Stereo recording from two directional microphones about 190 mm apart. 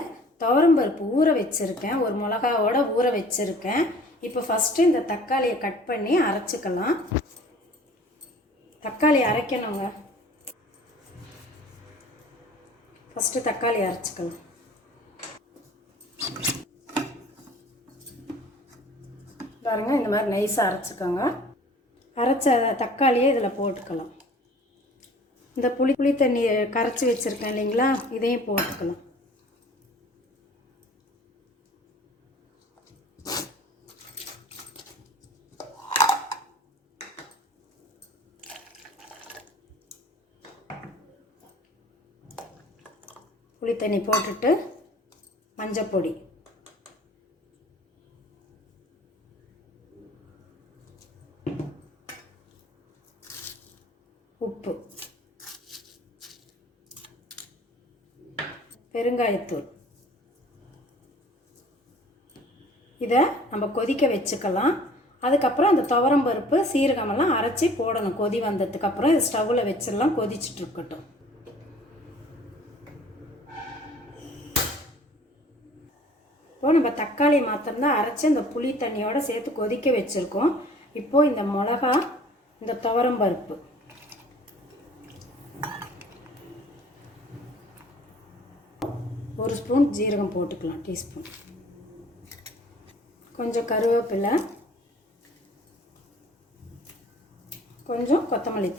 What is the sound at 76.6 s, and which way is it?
A woman's voice, 35° left (ahead or behind).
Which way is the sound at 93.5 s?
40° left (ahead or behind).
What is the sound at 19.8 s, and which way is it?
A woman's voice, 15° left (ahead or behind).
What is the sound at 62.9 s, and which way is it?
A woman's voice, 35° left (ahead or behind).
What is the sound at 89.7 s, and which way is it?
Speech, 45° left (ahead or behind).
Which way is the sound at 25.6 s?
45° left (ahead or behind).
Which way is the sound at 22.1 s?
35° left (ahead or behind).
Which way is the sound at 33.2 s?
20° left (ahead or behind).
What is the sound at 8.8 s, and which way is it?
A woman's voice, 40° left (ahead or behind).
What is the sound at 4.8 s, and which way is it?
A woman's voice, 45° left (ahead or behind).